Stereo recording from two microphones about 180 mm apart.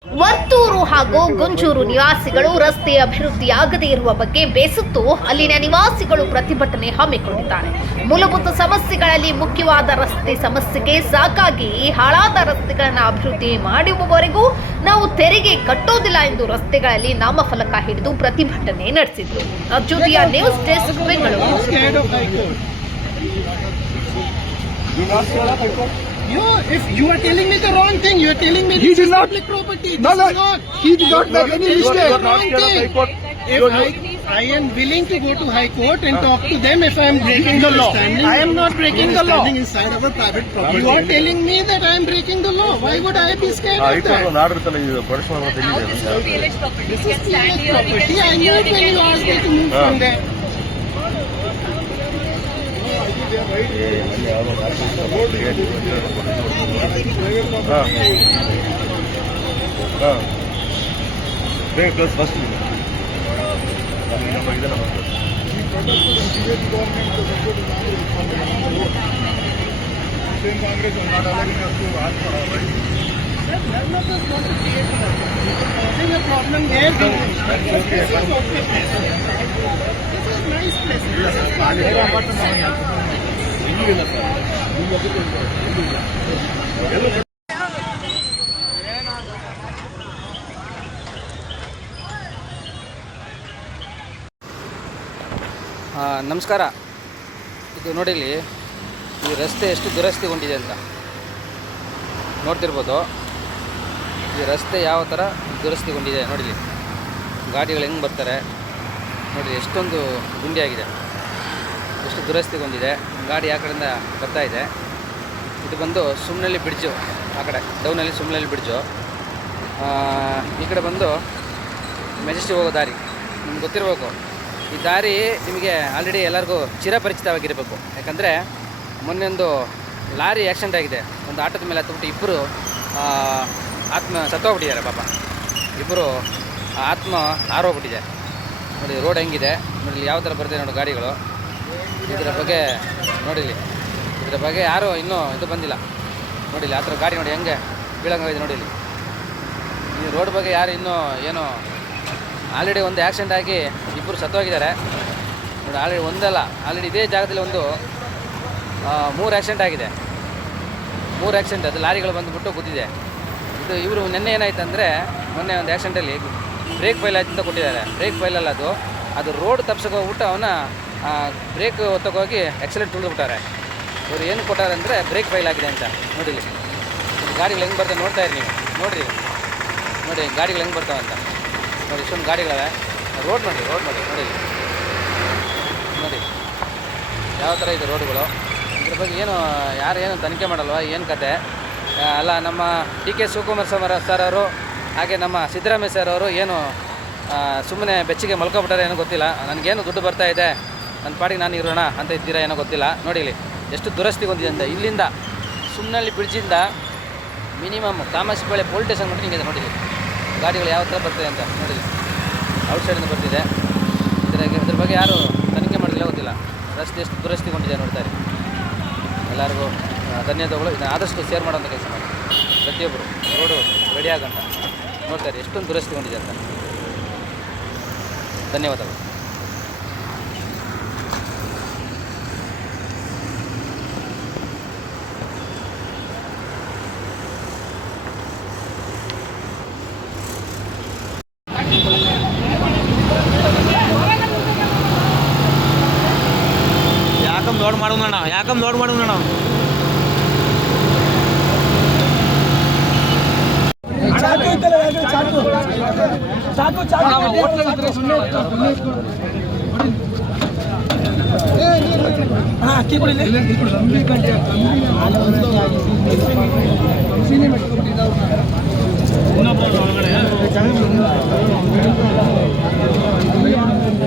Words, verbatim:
ವರ್ತೂರು ಹಾಗೂ ಗುಂಜೂರು ನಿವಾಸಿಗಳು ರಸ್ತೆ ಅಭಿವೃದ್ಧಿಯಾಗದೇ ಇರುವ ಬಗ್ಗೆ ಬೇಸತ್ತು ಅಲ್ಲಿನ ನಿವಾಸಿಗಳು ಪ್ರತಿಭಟನೆ ಹಮ್ಮಿಕೊಂಡಿದ್ದಾರೆ. ಮೂಲಭೂತ ಸಮಸ್ಯೆಗಳಲ್ಲಿ ಮುಖ್ಯವಾದ ರಸ್ತೆ ಸಮಸ್ಯೆಗೆ ಸಾಕಾಗಿ ಹಾಳಾದ ರಸ್ತೆಗಳನ್ನು ಅಭಿವೃದ್ಧಿ ಮಾಡುವವರೆಗೂ ನಾವು ತೆರಿಗೆ ಕಟ್ಟೋದಿಲ್ಲ ಎಂದು ರಸ್ತೆಗಳಲ್ಲಿ ನಾಮಫಲಕ ಹಿಡಿದು ಪ್ರತಿಭಟನೆ ನಡೆಸಿದರು. ಅಜ್ಜುದಿಯ news desk, Bengaluru. You, if you are telling me the wrong thing, you are telling me this is public property. No, no, not. He did not make any mistake. Wrong thing. If I, I am willing to go to High Court and talk to them if I am breaking the law. I am not breaking the law. Inside our private property. You are telling me that I am breaking the law. Why would I be scared of that? This is private property. I knew it when you asked me to move from there. First None of us want to create a causing a problem there. This is okay place. This is nice place. This is fun. ನಮಸ್ಕಾರ. ಇದು ನೋಡಿಲಿ, ಈ ರಸ್ತೆ ಎಷ್ಟು ದುರಸ್ತಿಗೊಂಡಿದೆ ಅಂತ ನೋಡ್ತಿರ್ಬೋದು. ಈ ರಸ್ತೆ ಯಾವ ಥರ ದುರಸ್ತಿಗೊಂಡಿದೆ ನೋಡಿಲಿ. ಗಾಡಿಗಳು ಹೆಂಗೆ ಬರ್ತಾರೆ ನೋಡಿರಿ, ಎಷ್ಟೊಂದು ಗುಂಡಿಯಾಗಿದೆ, ಎಷ್ಟು ದುರಸ್ತಿಗೊಂಡಿದೆ. ಗಾಡಿ ಆ ಕಡೆಯಿಂದ ಬರ್ತಾ ಇದೆ. ಇದು ಬಂದು ಸುಮ್ನಳ್ಳಿ ಬ್ರಿಡ್ಜು, ಆ ಕಡೆ ಡೌನಲ್ಲಿ ಸುಮ್ನಳ್ಳಿ ಬ್ರಿಡ್ಜು. ಈ ಕಡೆ ಬಂದು ಮೆಜೆಸ್ಟಿಕ್ ಹೋಗೋ ದಾರಿ. ನಿಮ್ಗೆ ಗೊತ್ತಿರಬೇಕು, ಈ ದಾರಿ ನಿಮಗೆ ಆಲ್ರೆಡಿ ಎಲ್ಲರಿಗೂ ಚಿರಪರಿಚಿತವಾಗಿರಬೇಕು. ಯಾಕಂದರೆ ಮೊನ್ನೆ ಒಂದು ಲಾರಿ ಆಕ್ಸಿಡೆಂಟ್ ಆಗಿದೆ. ಒಂದು ಆಟೋದ ಮೇಲೆ ಹತ್ಬಿಟ್ಟು ಇಬ್ಬರು ಆತ್ಮ ಸತ್ತೋಗ್ಬಿಟ್ಟಿದ್ದಾರೆ. ಪಾಪ ಇಬ್ಬರು ಆತ್ಮ ಹಾರೋಗ್ಬಿಟ್ಟಿದೆ. ನೋಡಿ ರೋಡ್ ಹೆಂಗಿದೆ ನೋಡಿ, ಯಾವ ಥರ ಬರ್ತಿದೆ ನೋಡಿ ಗಾಡಿಗಳು. ಇದರ ಬಗ್ಗೆ ನೋಡಿಲಿ, ಇದರ ಬಗ್ಗೆ ಯಾರೂ ಇನ್ನೂ ಇದು ಬಂದಿಲ್ಲ ನೋಡಿಲಿ. ಆ ಥರ ಗಾಡಿ ನೋಡಿ ಹೆಂಗೆ ಬೀಳಂಗಿದೆ ನೋಡಿಲಿ. ಈ ರೋಡ್ ಬಗ್ಗೆ ಯಾರು ಇನ್ನೂ ಏನೋ, ಆಲ್ರೆಡಿ ಒಂದು ಆ್ಯಕ್ಸಿಡೆಂಟ್ ಆಗಿ ಇಬ್ಬರು ಸತ್ತೋಗಿದ್ದಾರೆ ನೋಡಿ. ಆಲ್ರೆಡಿ ಒಂದಲ್ಲ, ಆಲ್ರೆಡಿ ಇದೇ ಜಾಗದಲ್ಲಿ ಒಂದು ಮೂರು ಆ್ಯಕ್ಸಿಡೆಂಟ್ ಆಗಿದೆ. ಮೂರು ಆ್ಯಕ್ಸಿಡೆಂಟ್ ಅದು ಲಾರಿಗಳು ಬಂದುಬಿಟ್ಟು ಕೂತಿದೆ. ಇದು ಇವರು ನಿನ್ನೆ ಏನಾಯ್ತು ಅಂದರೆ, ಮೊನ್ನೆ ಒಂದು ಆ್ಯಕ್ಸಿಡೆಂಟಲ್ಲಿ ಬ್ರೇಕ್ ಫೈಲ್ ಆಯ್ತು ಅಂತ ಕೊಟ್ಟಿದ್ದಾರೆ. ಬ್ರೇಕ್ ಫೈಲಲ್ಲ ಅದು ಅದು ರೋಡ್ ತಪ್ಸಕ್ಕೆ ಹೋಗ್ಬಿಟ್ಟು ಅವನ ಬ್ರೇಕ್ ತಗೋಗಿ ಆಕ್ಸಿಡೆಂಟ್ ತುಳಿದ್ಬಿಟ್ಟಾರೆ. ಇವರು ಏನು ಕೊಟ್ಟಾರೆ ಅಂದರೆ ಬ್ರೇಕ್ ಫೈಲ್ ಆಗಿದೆ ಅಂತ ನೋಡಿಲಿ. ಗಾಡಿಗಳು ಹೆಂಗೆ ಬರ್ತವೆ ನೋಡ್ತಾ ಇರಿ ನೀವು, ನೋಡಿರಿ ನೋಡಿ ಗಾಡಿಗಳು ಹೆಂಗೆ ಬರ್ತಾವೆ ಅಂತ ನೋಡಿ. ಇಷ್ಟೊಂದು ಗಾಡಿಗಳವೆ. ರೋಡ್ ನೋಡಿ, ರೋಡ್ ನೋಡಿ ನೋಡಿ ನೋಡಿ ಯಾವ ಥರ ಇದೆ ರೋಡ್ಗಳು. ಇದ್ರ ಬಗ್ಗೆ ಏನು ಯಾರು ಏನು ತನಿಖೆ ಮಾಡಲ್ವ, ಏನು ಕತೆ ಅಲ್ಲ. ನಮ್ಮ ಡಿ ಕೆ ಶಿವಕುಮಾರ್ ಸಮರ ಸರ್ ಅವರು ಹಾಗೆ ನಮ್ಮ ಸಿದ್ದರಾಮಯ್ಯ ಸರ್ ಅವರು ಏನು ಸುಮ್ಮನೆ ಬೆಚ್ಚಿಗೆ ಮಲ್ಕೊಬಿಟ್ಟಾರೆ ಏನೋ ಗೊತ್ತಿಲ್ಲ. ನನಗೇನು ದುಡ್ಡು ಬರ್ತಾ ಇದೆ, ನನ್ನ ಪಾಡಿಗೆ ನಾನು ಇರೋಣ ಅಂತ ಇದ್ದೀರಾ ಏನೋ ಗೊತ್ತಿಲ್ಲ. ನೋಡಿಲಿ ಎಷ್ಟು ದುರಸ್ತಿಗೊಂದಿದೆ ಅಂತ. ಇಲ್ಲಿಂದ ಸುಮ್ಮನಲ್ಲಿ ಬ್ರಿಡ್ಜಿಂದ ಮಿನಿಮಮ್ ಕಾಮಸ್ಪೇಳೆ ಪೊಲೀಸ್ ಸ್ಟೇಷನ್ ಮಟ್ಟ ಹಿಂಗಿದೆ ನೋಡಿಲಿ. ಗಾಡಿಗಳು ಯಾವ ಥರ ಬರ್ತಿದೆ ಅಂತ ನೋಡಿಲಿ. ಔಟ್ಸೈಡಿಂದ ಬರ್ತಿದೆ. ಇದ್ರಾಗೆ ಇದ್ರ ಬಗ್ಗೆ ಯಾರು ತನಿಖೆ ಮಾಡೋದಿಲ್ಲ, ಗೊತ್ತಿಲ್ಲ. ರಸ್ತೆ ಎಷ್ಟು ದುರಸ್ತಿಗೊಂಡಿದೆ ನೋಡ್ತಾರೆ. ಎಲ್ಲರಿಗೂ ಧನ್ಯವಾದಗಳು. ಇದನ್ನು ಆದಷ್ಟು ಶೇರ್ ಮಾಡೋಂಥ ಕೆಲಸ ಮಾಡಿ ಪ್ರತಿಯೊಬ್ಬರು. ರೋಡು ರೆಡಿ ಆಗಂತ ನೋಡ್ತಾರೆ ಎಷ್ಟೊಂದು ದುರಸ್ತಿಗೊಂಡಿದೆ ಅಂತ. ಧನ್ಯವಾದಗಳು. ಯಾಕಮ್ ಲೋಡ್ ಮಾಡೋಣ ಯಾಕಮ್ ಲೋಡ್ ಮಾಡೋಣ ಚಾಕು ಹಾಂ ಅಕ್ಕಿ ಕೊಡಿಲ್ಲ. ಇನ್ನೊಬ್ಬರು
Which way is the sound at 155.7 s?
5° right (ahead or behind).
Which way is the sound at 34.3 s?
75° left (ahead or behind).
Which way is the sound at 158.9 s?
5° right (ahead or behind).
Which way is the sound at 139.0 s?
Centre (ahead or behind).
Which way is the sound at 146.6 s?
5° right (ahead or behind).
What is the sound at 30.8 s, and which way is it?
Speech, centre (ahead or behind).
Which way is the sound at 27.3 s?
60° left (ahead or behind).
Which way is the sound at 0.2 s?
5° left (ahead or behind).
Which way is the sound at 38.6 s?
Centre (ahead or behind).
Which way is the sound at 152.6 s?
5° right (ahead or behind).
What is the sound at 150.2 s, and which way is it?
Speech, 5° right (ahead or behind).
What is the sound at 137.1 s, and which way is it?
Speech, centre (ahead or behind).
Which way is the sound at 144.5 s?
Centre (ahead or behind).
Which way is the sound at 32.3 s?
65° left (ahead or behind).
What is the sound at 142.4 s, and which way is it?
Speech, 5° right (ahead or behind).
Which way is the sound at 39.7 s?
70° left (ahead or behind).